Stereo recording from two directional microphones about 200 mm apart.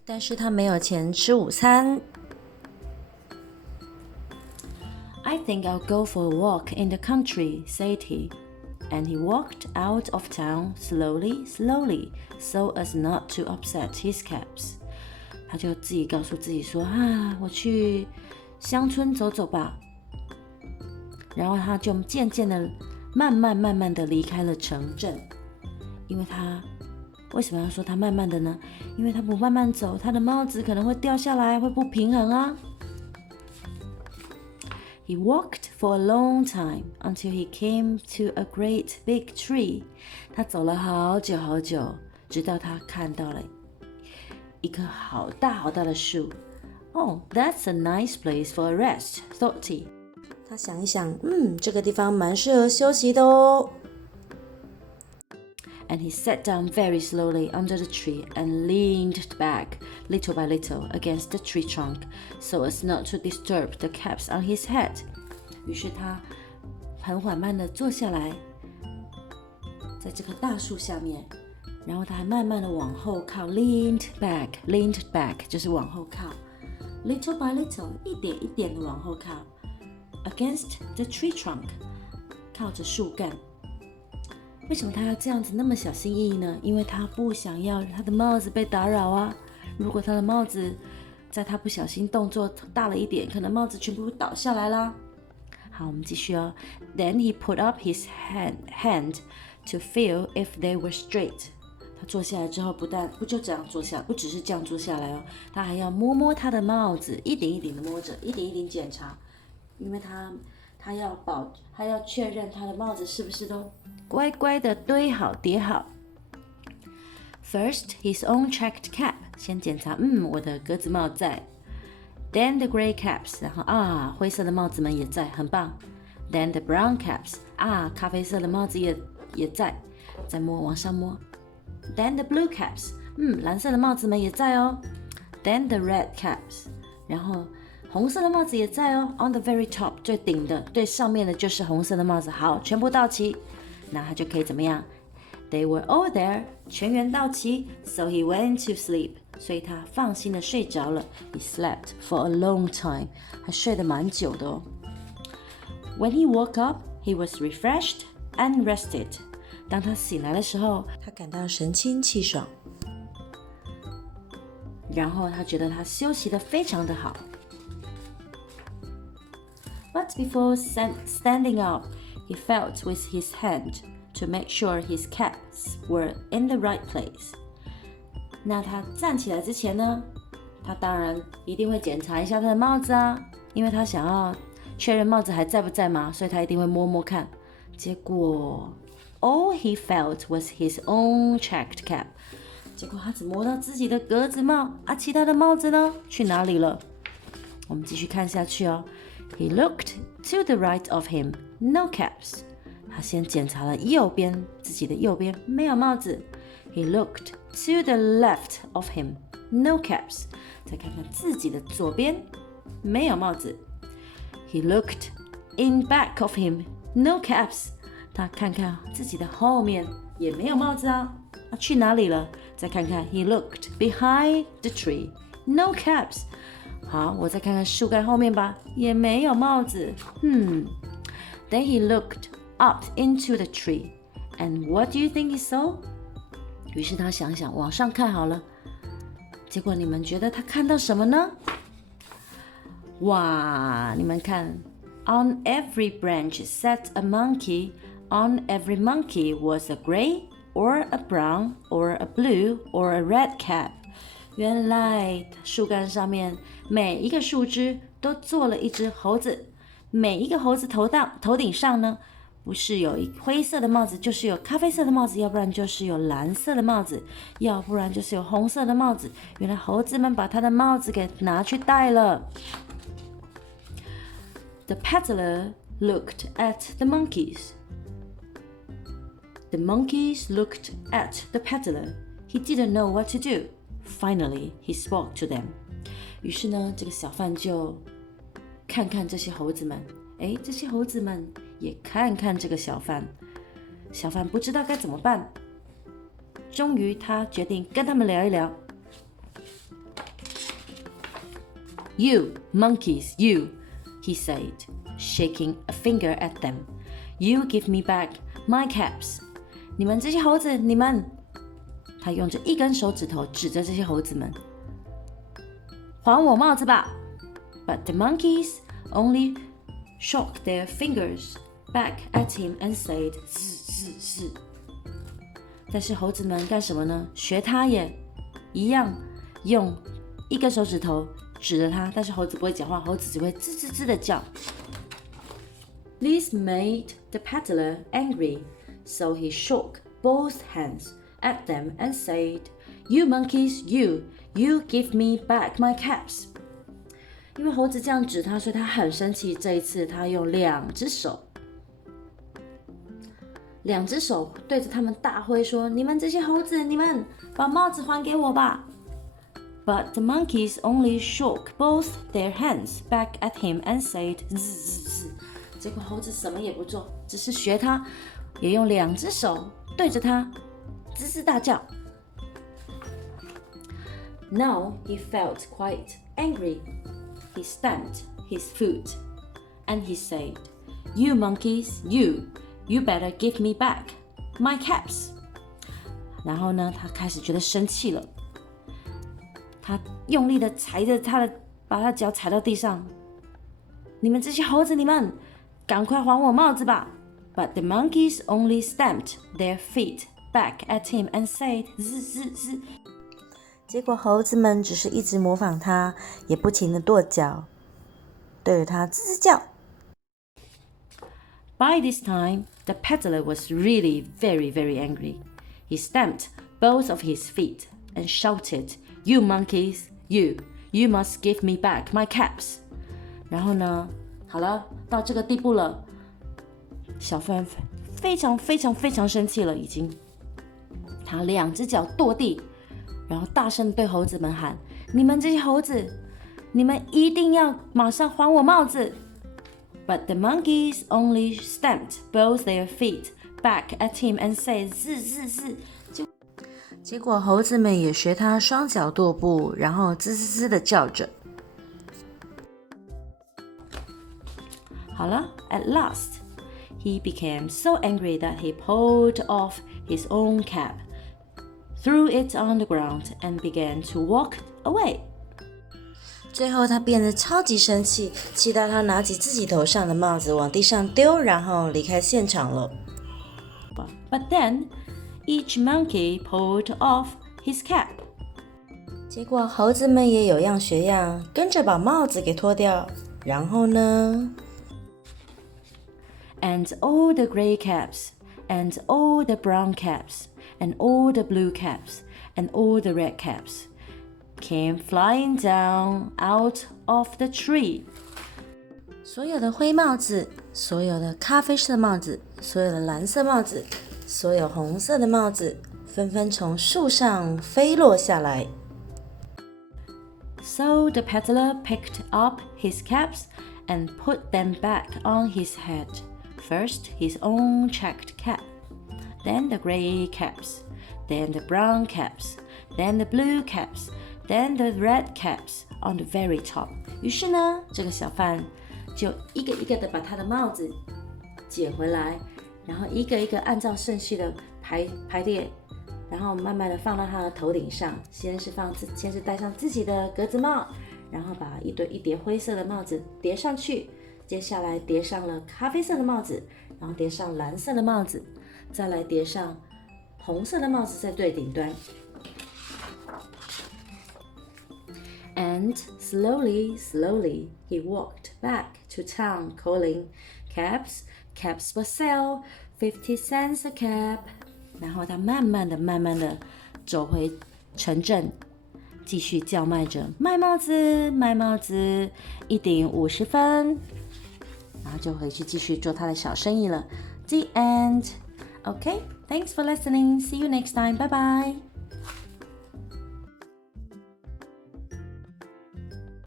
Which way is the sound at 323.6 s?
40° left (ahead or behind).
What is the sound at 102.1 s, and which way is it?
Speech, 35° left (ahead or behind).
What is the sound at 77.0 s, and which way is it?
Speech, 25° left (ahead or behind).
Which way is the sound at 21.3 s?
40° left (ahead or behind).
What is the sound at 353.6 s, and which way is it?
A woman's voice, 45° left (ahead or behind).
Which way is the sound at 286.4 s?
30° left (ahead or behind).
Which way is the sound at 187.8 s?
50° left (ahead or behind).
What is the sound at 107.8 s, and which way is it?
A woman's voice, 15° left (ahead or behind).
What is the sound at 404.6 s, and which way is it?
A woman's voice, 25° right (ahead or behind).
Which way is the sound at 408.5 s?
10° right (ahead or behind).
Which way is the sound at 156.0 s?
25° left (ahead or behind).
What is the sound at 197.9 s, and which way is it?
Speech, 45° left (ahead or behind).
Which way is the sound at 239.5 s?
50° left (ahead or behind).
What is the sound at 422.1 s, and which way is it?
A woman's voice, 45° left (ahead or behind).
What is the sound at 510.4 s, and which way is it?
Speech, 40° left (ahead or behind).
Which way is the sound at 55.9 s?
45° left (ahead or behind).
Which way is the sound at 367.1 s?
40° left (ahead or behind).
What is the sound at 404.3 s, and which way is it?
A woman's voice, 5° right (ahead or behind).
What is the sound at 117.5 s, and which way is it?
Speech, 40° left (ahead or behind).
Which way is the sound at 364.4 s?
30° left (ahead or behind).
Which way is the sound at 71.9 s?
35° left (ahead or behind).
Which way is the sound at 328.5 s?
45° left (ahead or behind).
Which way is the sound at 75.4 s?
50° left (ahead or behind).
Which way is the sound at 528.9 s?
45° left (ahead or behind).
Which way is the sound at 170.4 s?
30° left (ahead or behind).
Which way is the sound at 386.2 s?
30° left (ahead or behind).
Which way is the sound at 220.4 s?
30° left (ahead or behind).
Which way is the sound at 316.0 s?
45° left (ahead or behind).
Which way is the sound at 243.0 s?
40° left (ahead or behind).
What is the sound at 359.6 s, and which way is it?
Speech, 30° left (ahead or behind).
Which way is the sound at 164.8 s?
45° left (ahead or behind).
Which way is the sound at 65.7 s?
30° left (ahead or behind).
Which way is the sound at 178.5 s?
30° left (ahead or behind).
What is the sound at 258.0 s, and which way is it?
A woman's voice, 45° left (ahead or behind).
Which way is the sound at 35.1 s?
45° left (ahead or behind).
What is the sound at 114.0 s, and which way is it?
Speech, 45° left (ahead or behind).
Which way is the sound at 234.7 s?
50° left (ahead or behind).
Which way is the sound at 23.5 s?
40° left (ahead or behind).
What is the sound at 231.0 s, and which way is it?
Speech, 40° left (ahead or behind).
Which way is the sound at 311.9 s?
45° left (ahead or behind).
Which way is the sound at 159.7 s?
45° left (ahead or behind).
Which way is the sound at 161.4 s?
25° right (ahead or behind).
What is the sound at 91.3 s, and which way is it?
Music, 40° left (ahead or behind).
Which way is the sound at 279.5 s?
45° left (ahead or behind).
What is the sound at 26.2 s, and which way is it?
A woman's voice, 40° left (ahead or behind).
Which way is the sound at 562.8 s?
45° left (ahead or behind).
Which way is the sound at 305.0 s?
45° left (ahead or behind).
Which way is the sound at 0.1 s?
20° right (ahead or behind).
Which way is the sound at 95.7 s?
45° left (ahead or behind).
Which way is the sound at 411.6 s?
35° left (ahead or behind).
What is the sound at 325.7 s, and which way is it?
Speech, 40° left (ahead or behind).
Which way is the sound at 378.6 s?
35° left (ahead or behind).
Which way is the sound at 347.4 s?
50° left (ahead or behind).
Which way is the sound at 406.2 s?
25° right (ahead or behind).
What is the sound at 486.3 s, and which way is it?
Speech, 35° left (ahead or behind).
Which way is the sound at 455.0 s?
35° left (ahead or behind).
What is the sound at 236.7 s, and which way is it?
Speech, 50° left (ahead or behind).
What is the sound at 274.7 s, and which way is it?
A woman's voice, 40° left (ahead or behind).